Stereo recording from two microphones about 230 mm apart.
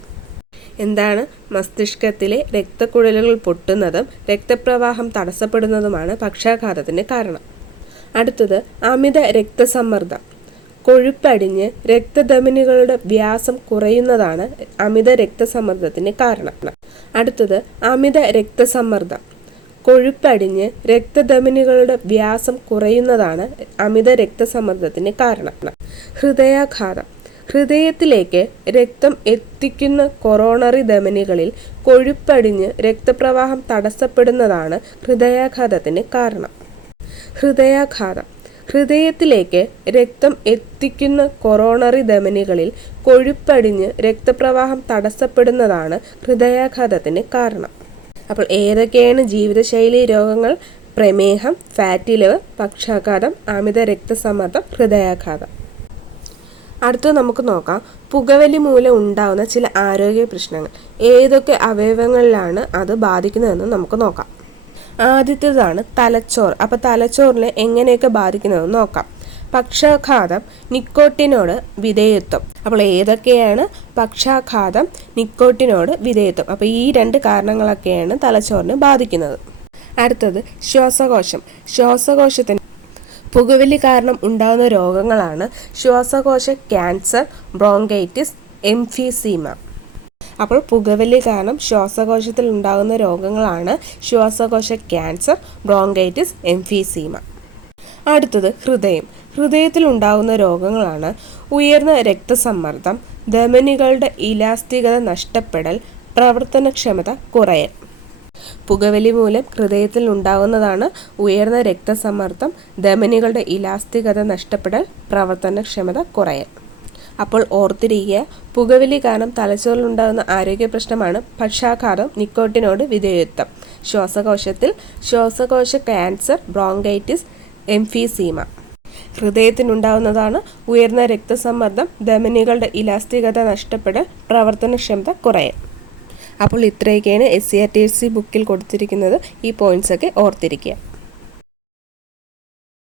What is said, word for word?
എന്താണ് മസ്തിഷ്കത്തിലെ രക്തക്കുഴലുകൾ പൊട്ടുന്നതും രക്തപ്രവാഹം തടസ്സപ്പെടുന്നതുമാണ് പക്ഷാഘാതത്തിന് കാരണം. അടുത്തത് അമിത രക്തസമ്മർദ്ദം. കൊഴുപ്പടിഞ്ഞ് രക്തധമനികളുടെ വ്യാസം കുറയുന്നതാണ് അമിത രക്തസമ്മർദ്ദത്തിന് കാരണം. അടുത്തത് അമിത രക്തസമ്മർദ്ദം. കൊഴുപ്പടിഞ്ഞ് രക്തധമനികളുടെ വ്യാസം കുറയുന്നതാണ് അമിത രക്തസമ്മർദ്ദത്തിന് കാരണം. ഹൃദയാഘാതം. ഹൃദയത്തിലേക്ക് രക്തം എത്തിക്കുന്ന കൊറോണറി ധമനികളിൽ കൊഴുപ്പടിഞ്ഞ് രക്തപ്രവാഹം തടസ്സപ്പെടുന്നതാണ് ഹൃദയാഘാതത്തിന് കാരണം. ഹൃദയാഘാതം. ഹൃദയത്തിലേക്ക് രക്തം എത്തിക്കുന്ന കൊറോണറി ധമനികളിൽ കൊഴുപ്പടിഞ്ഞ് രക്തപ്രവാഹം തടസ്സപ്പെടുന്നതാണ് ഹൃദയാഘാതത്തിന് കാരണം. അപ്പോൾ ഏതൊക്കെയാണ് ജീവിതശൈലി രോഗങ്ങൾ? പ്രമേഹം, ഫാറ്റി ലിവർ, പക്ഷാഘാതം, അമിത രക്തസമ്മർദ്ദം, ഹൃദയാഘാതം. അടുത്തത് നമുക്ക് നോക്കാം പുകവലി മൂലം ഉണ്ടാകുന്ന ചില ആരോഗ്യ പ്രശ്നങ്ങൾ. ഏതൊക്കെ അവയവങ്ങളിലാണ് അത് ബാധിക്കുന്നതെന്ന് നമുക്ക് നോക്കാം. ആദ്യത്തേതാണ് തലച്ചോറ്. അപ്പോൾ തലച്ചോറിനെ എങ്ങനെയൊക്കെ ബാധിക്കുന്നതെന്ന് നോക്കാം. പക്ഷാഘാതം, നിക്കോട്ടിനോട് വിധേയത്വം. അപ്പോൾ ഏതൊക്കെയാണ്? പക്ഷാഘാതം, നിക്കോട്ടിനോട് വിധേയത്വം. അപ്പോൾ ഈ രണ്ട് കാരണങ്ങളൊക്കെയാണ് തലച്ചോറിനെ ബാധിക്കുന്നത്. അടുത്തത് ശ്വാസകോശം. ശ്വാസകോശത്തിന് പുകവലി കാരണം ഉണ്ടാകുന്ന രോഗങ്ങളാണ് ശ്വാസകോശ ക്യാൻസർ, ബ്രോങ്കൈറ്റിസ്, എംഫീസീമ. അപ്പോൾ പുകവലി കാരണം ശ്വാസകോശത്തിൽ ഉണ്ടാകുന്ന രോഗങ്ങളാണ് ശ്വാസകോശ ക്യാൻസർ, ബ്രോങ്കൈറ്റിസ്, എംഫീസീമ. അടുത്തത് ഹൃദയം. ഹൃദയത്തിൽ ഉണ്ടാകുന്ന രോഗങ്ങളാണ് ഉയർന്ന രക്തസമ്മർദ്ദം, ധമനികളുടെ ഇലാസ്തികത നഷ്ടപ്പെടൽ, പ്രവർത്തനക്ഷമത കുറയൽ. പുകവലി മൂലം ഹൃദയത്തിൽ ഉണ്ടാകുന്നതാണ് ഉയർന്ന രക്തസമ്മർദ്ദം, ധമനികളുടെ ഇലാസ്തികത നഷ്ടപ്പെടൽ, പ്രവർത്തനക്ഷമത കുറയൽ. അപ്പോൾ ഓർത്തിരിക്കുക, പുകവലി കാരണം തലച്ചോറിൽ ഉണ്ടാകുന്ന ആരോഗ്യ പ്രശ്നമാണ് പക്ഷാഘാതം, നിക്കോട്ടിനോട് വിധേയത്വം. ശ്വാസകോശത്തിൽ ശ്വാസകോശ ക്യാൻസർ, ബ്രോങ്കൈറ്റിസ്, എംഫീസീമ. ഹൃദയത്തിനുണ്ടാകുന്നതാണ് ഉയർന്ന രക്തസമ്മർദ്ദം, ധമനികളുടെ ഇലാസ്തികത നഷ്ടപ്പെടൽ, പ്രവർത്തനക്ഷമത കുറയൽ. അപ്പോൾ ഇത്രയൊക്കെയാണ് S C R T C ബുക്കിൽ കൊടുത്തിരിക്കുന്നത്. ഈ പോയിന്റ്സ് ഒക്കെ ഓർത്തിരിക്കുക.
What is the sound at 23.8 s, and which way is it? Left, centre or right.
A woman's voice, right.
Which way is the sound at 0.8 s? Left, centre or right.
Right.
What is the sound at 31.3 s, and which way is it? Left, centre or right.
A woman's voice, centre.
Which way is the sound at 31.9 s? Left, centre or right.
Centre.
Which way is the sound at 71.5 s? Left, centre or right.
Right.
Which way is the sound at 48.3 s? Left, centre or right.
Right.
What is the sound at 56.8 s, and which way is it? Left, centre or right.
A woman's voice, right.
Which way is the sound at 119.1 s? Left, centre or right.
Centre.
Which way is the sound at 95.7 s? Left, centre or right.
Right.